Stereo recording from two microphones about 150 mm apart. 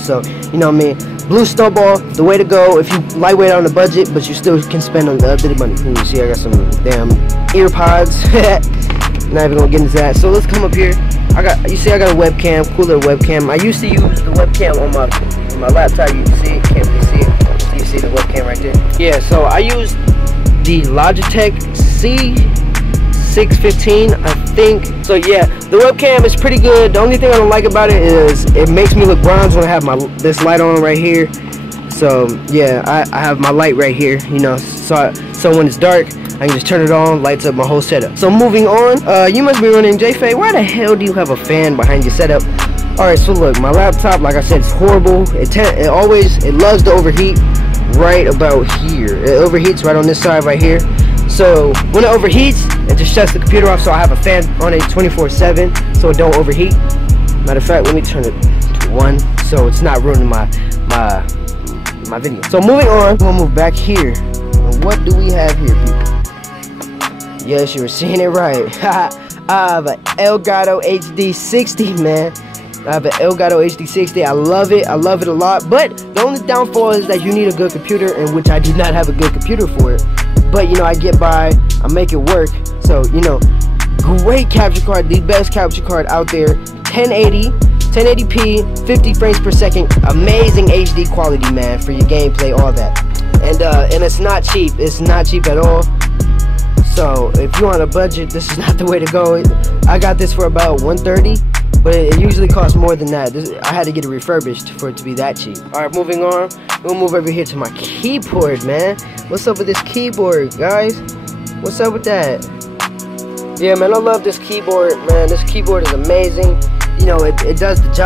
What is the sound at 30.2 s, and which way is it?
Speech, 15° right (ahead or behind).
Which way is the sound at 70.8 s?
20° right (ahead or behind).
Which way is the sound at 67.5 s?
15° right (ahead or behind).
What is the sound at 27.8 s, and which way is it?
Speech, 15° right (ahead or behind).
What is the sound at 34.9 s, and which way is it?
Speech, 5° right (ahead or behind).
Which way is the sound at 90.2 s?
10° right (ahead or behind).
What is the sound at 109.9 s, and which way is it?
Music, 20° right (ahead or behind).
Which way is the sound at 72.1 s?
15° right (ahead or behind).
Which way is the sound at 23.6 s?
Centre (ahead or behind).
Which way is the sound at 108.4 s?
5° right (ahead or behind).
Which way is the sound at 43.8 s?
15° right (ahead or behind).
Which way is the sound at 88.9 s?
15° right (ahead or behind).